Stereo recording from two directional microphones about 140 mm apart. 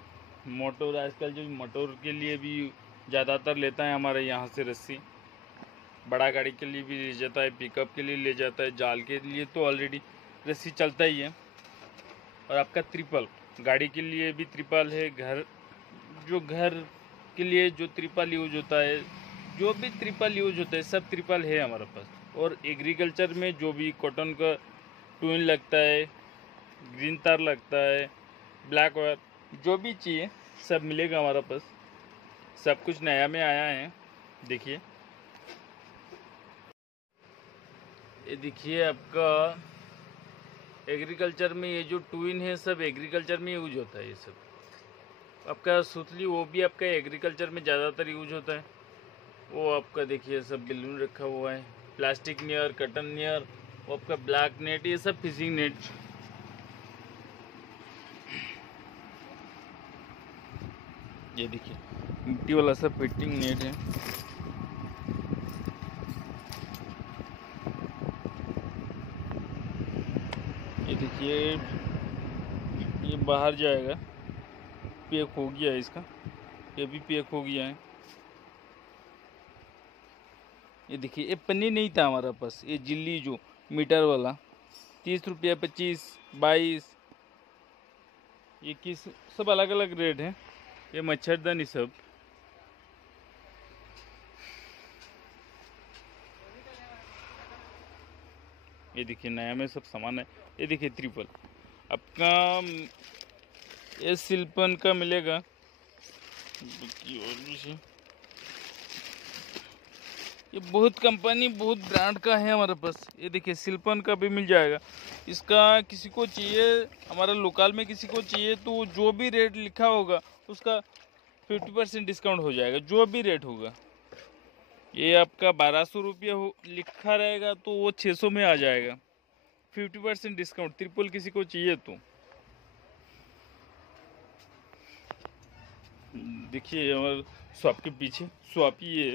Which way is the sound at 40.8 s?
Centre (ahead or behind).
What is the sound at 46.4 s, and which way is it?
Speech, 5° left (ahead or behind).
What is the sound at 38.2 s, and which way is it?
A man's voice, 5° left (ahead or behind).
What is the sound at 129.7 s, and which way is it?
Speech, 25° left (ahead or behind).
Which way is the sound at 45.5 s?
5° left (ahead or behind).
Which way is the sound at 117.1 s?
65° left (ahead or behind).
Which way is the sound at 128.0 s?
65° left (ahead or behind).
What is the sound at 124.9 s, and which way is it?
Speech, 45° left (ahead or behind).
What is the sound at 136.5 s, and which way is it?
Speech, 15° left (ahead or behind).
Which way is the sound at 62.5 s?
Centre (ahead or behind).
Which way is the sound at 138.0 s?
30° left (ahead or behind).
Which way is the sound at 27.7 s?
10° left (ahead or behind).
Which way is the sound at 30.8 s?
10° right (ahead or behind).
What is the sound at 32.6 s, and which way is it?
A man's voice, centre (ahead or behind).